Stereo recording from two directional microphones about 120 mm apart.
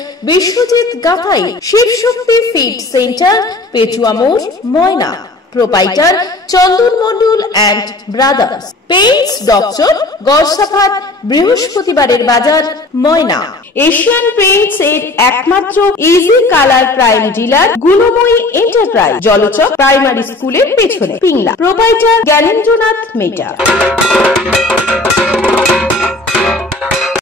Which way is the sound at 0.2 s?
35° left (ahead or behind).